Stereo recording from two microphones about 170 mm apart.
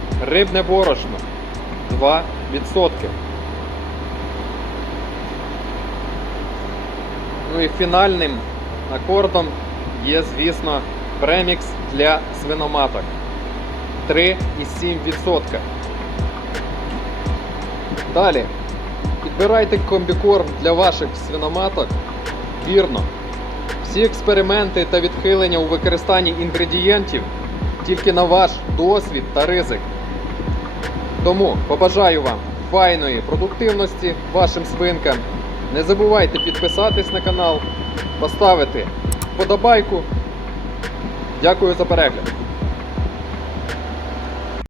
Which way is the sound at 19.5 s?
20° left (ahead or behind).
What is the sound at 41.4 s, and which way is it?
Speech, 20° left (ahead or behind).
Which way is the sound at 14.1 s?
15° left (ahead or behind).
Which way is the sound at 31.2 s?
15° left (ahead or behind).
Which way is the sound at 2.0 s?
15° left (ahead or behind).